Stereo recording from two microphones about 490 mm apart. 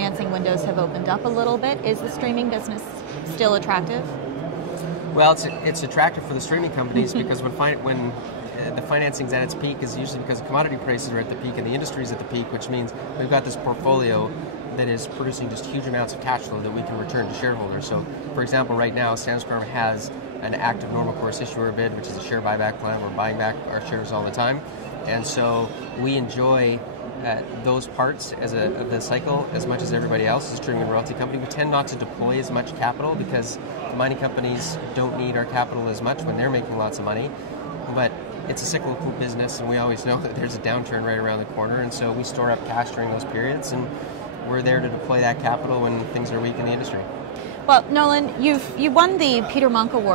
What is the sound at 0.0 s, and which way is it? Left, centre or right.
A woman's voice, right.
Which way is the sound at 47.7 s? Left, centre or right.
Right.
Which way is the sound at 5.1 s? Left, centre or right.
Left.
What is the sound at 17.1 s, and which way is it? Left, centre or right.
Speech, left.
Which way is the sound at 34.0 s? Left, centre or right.
Left.